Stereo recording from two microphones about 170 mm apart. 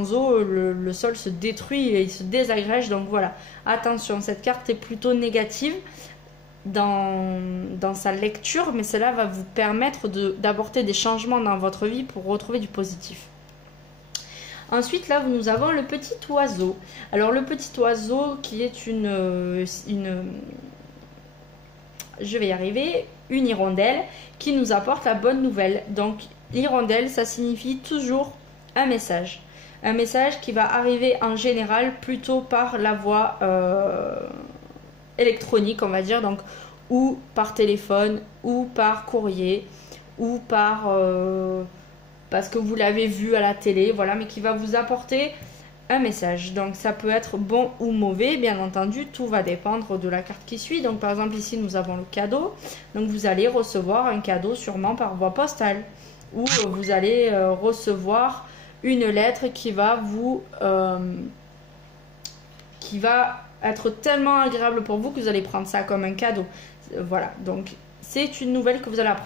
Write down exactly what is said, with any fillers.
Le, le sol se détruit et il se désagrège, donc voilà, attention, cette carte est plutôt négative dans, dans sa lecture, mais cela va vous permettre d'apporter des changements dans votre vie pour retrouver du positif. Ensuite, là, nous avons le petit oiseau. Alors, le petit oiseau qui est une... une je vais y arriver, une hirondelle qui nous apporte la bonne nouvelle. Donc, l'hirondelle, ça signifie toujours un message. Un message qui va arriver en général plutôt par la voie euh, électronique, on va dire, donc ou par téléphone, ou par courrier, ou par... Euh, parce que vous l'avez vu à la télé, voilà, mais qui va vous apporter un message. Donc ça peut être bon ou mauvais, bien entendu, tout va dépendre de la carte qui suit. Donc par exemple ici nous avons le cadeau, donc vous allez recevoir un cadeau sûrement par voie postale, ou vous allez euh, recevoir une lettre qui va vous euh, qui va être tellement agréable pour vous que vous allez prendre ça comme un cadeau. Voilà, donc c'est une nouvelle que vous allez apprendre.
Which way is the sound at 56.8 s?
50° left (ahead or behind).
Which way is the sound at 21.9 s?
50° left (ahead or behind).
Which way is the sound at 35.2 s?
45° left (ahead or behind).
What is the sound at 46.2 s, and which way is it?
Speech, 50° left (ahead or behind).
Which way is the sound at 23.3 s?
50° left (ahead or behind).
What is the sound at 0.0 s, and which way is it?
A woman's voice, 45° left (ahead or behind).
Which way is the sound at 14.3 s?
50° left (ahead or behind).